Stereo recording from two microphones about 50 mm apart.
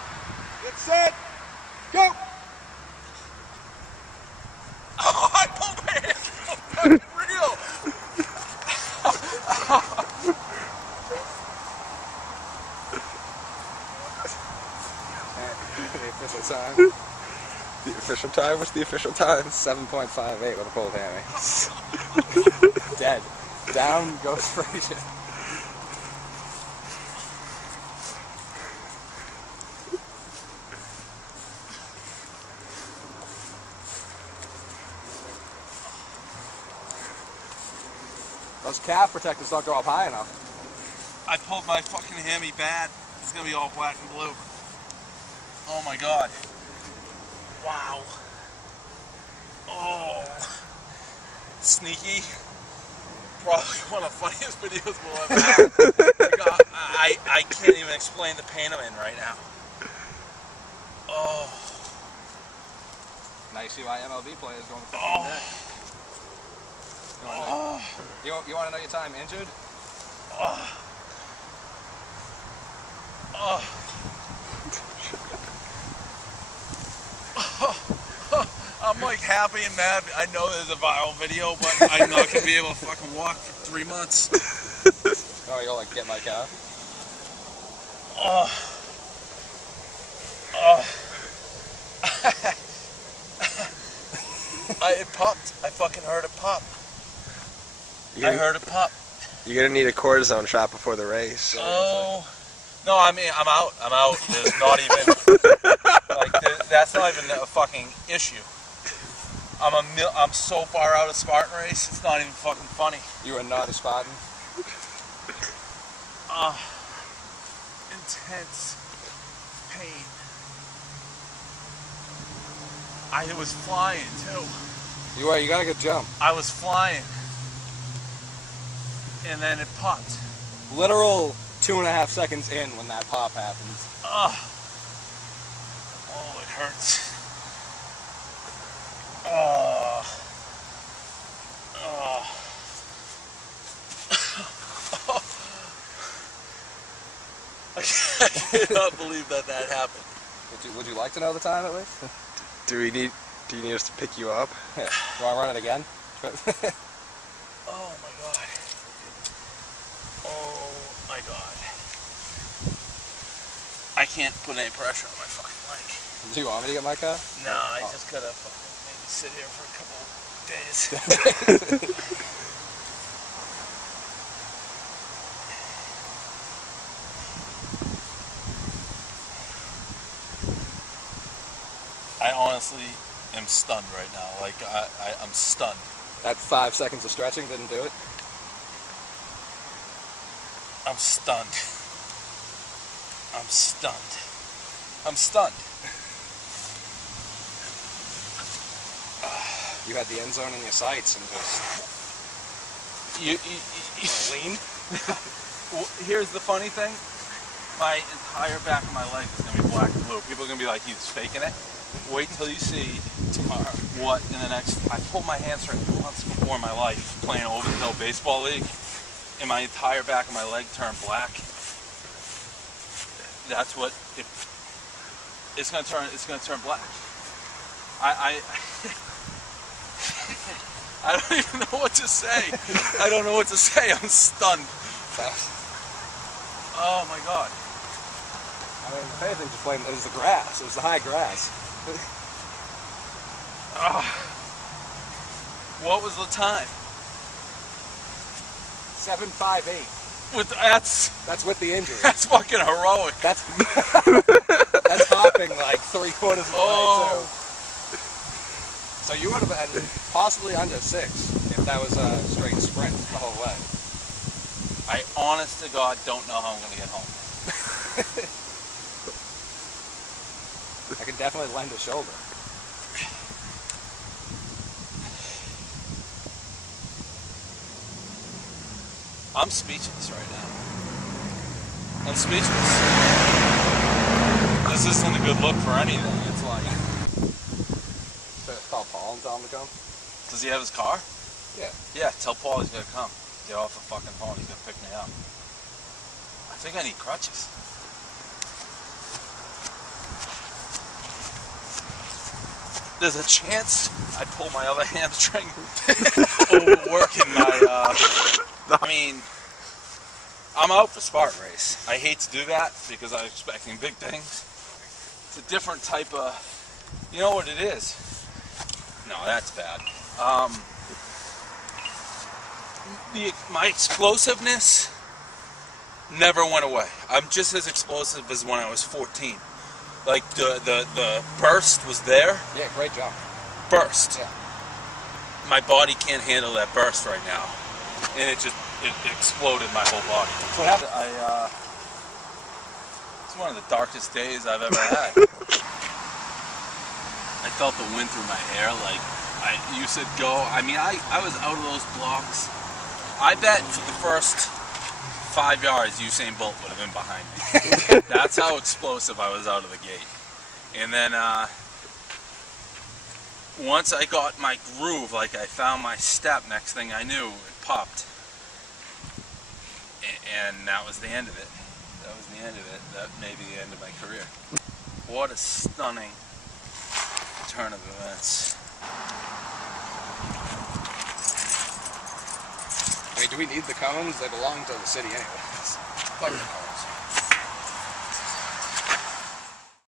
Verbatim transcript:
Get set. Go. Oh, I pulled my hand. Fucking real. The official time. The official time? What's the official time? seven point five eight with a pulled hammy. Dead. Down goes Frazier. Those calf protectors don't go up high enough. I pulled my fucking hammy bad. It's gonna be all black and blue. Oh my god. Wow. Oh. Sneaky. Probably one of the funniest videos we'll ever have. God, I, I can't even explain the pain I'm in right now. Oh. Now you see why M L B players going to oh. Deck. You want, to oh. you, you want to know your time injured? Oh. Oh. I'm like happy and mad. I know there's a viral video, but I'm not gonna be able to fucking walk for three months. Oh, you'll like get my calf? Oh. Oh. I, it popped. I fucking heard it pop. Gonna, I heard it pop. You're gonna need a cortisone shot before the race. Oh. No, I mean, I'm out. I'm out. There's not even, like, there, that's not even a fucking issue. I'm a mil I'm so far out of Spartan race, it's not even fucking funny. You are not a Spartan? Uh, intense pain. I was flying, too. You are, you got a good jump. I was flying. And then it popped. Literal two and a half seconds in when that pop happens. Uh, oh, it hurts. Oh. Oh. I cannot believe that that happened. Would you, would you like to know the time at least? Do we need, do you need us to pick you up? Yeah. Do I run it again? Oh my god. Oh my god. I can't put any pressure on my fucking leg. Do you want me to get my car? No, I oh. just gotta fucking maybe sit here for a couple days. I honestly am stunned right now. Like, I, I, I'm stunned. That five seconds of stretching didn't do it? I'm stunned. I'm stunned. I'm stunned. You had the end zone in your sights and just... You, you, you, you lean? Well, here's the funny thing. My entire back of my leg is going to be black and blue. People are going to be like, he's faking it. Wait till you see tomorrow what in the next... I pulled my hamstring once before in my life playing over the hill baseball league, and my entire back of my leg turned black. That's what... It, it's going to turn It's going to turn black. I... I I don't even know what to say. I don't know what to say. I'm stunned. Oh my god. I mean, if anything, just blame it was the grass. It was the high grass. Oh. What was the time? seven five eight. With that's that's with the injury. That's fucking heroic. That's that's hopping like three quarters of the oh. way too. So you would have been possibly under six if that was a straight sprint the whole way. I honest to God don't know how I'm going to get home. I can definitely lend a shoulder. I'm speechless right now. I'm speechless. This isn't a good look for anything. It's like... Call Paul and tell him to come. Does he have his car? Yeah. Yeah, tell Paul he's gonna come. Get off the fucking phone, he's gonna pick me up. I think I need crutches. There's a chance I pull my other hamstring overworking my, uh... I mean, I'm out for Spartan race. I hate to do that because I'm expecting big things. It's a different type of... You know what it is? No, that's bad. Um, the, my explosiveness never went away. I'm just as explosive as when I was fourteen. Like, the, the, the burst was there. Yeah, great job. Burst. Yeah. My body can't handle that burst right now. And it just, it, it exploded my whole body. So what happened? I, uh, it's one of the darkest days I've ever had. I felt the wind through my hair, like, I, you said go. I mean, I, I was out of those blocks. I bet for the first five yards, Usain Bolt would have been behind me. That's how explosive I was out of the gate. And then, uh, once I got my groove, like I found my step, next thing I knew, it popped. And, and that was the end of it. That was the end of it. That may be the end of my career. What a stunning turn of events. I mean, do we need the cones? They belong to the city anyways. Fuck the cones.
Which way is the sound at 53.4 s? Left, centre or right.
Centre.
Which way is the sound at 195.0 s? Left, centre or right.
Centre.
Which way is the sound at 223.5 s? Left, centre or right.
Centre.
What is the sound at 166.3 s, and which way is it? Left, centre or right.
Speech, left.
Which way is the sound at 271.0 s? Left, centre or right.
Left.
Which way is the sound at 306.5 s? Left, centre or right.
Centre.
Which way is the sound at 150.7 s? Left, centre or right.
Centre.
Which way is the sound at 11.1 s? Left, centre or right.
Right.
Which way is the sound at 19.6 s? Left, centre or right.
Left.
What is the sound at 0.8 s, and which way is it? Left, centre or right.
Speech, right.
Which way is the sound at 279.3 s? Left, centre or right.
Centre.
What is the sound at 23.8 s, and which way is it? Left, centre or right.
Speech, left.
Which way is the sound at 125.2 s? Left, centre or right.
Left.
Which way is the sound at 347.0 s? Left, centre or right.
Centre.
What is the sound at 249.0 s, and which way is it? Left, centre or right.
Speech, left.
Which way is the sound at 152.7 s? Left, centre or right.
Centre.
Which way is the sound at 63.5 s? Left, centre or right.
Centre.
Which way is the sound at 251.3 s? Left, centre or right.
Left.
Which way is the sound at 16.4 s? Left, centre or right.
Left.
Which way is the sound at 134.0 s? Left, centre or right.
Centre.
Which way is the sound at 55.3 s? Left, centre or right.
Centre.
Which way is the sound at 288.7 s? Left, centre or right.
Left.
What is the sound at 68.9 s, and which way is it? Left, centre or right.
Speech, centre.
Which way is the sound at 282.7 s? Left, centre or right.
Left.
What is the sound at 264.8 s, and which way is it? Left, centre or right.
Speech, centre.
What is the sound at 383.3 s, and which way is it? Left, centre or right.
Speech, right.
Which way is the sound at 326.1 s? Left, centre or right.
Centre.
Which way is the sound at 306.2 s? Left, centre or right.
Left.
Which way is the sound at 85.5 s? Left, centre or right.
Left.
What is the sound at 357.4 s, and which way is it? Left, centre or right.
Speech, right.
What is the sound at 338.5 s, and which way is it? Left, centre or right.
Speech, centre.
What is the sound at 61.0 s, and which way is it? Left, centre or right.
Speech, centre.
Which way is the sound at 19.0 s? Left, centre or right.
Centre.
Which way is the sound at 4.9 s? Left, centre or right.
Centre.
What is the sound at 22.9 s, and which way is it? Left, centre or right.
Speech, left.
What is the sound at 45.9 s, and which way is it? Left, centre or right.
Speech, centre.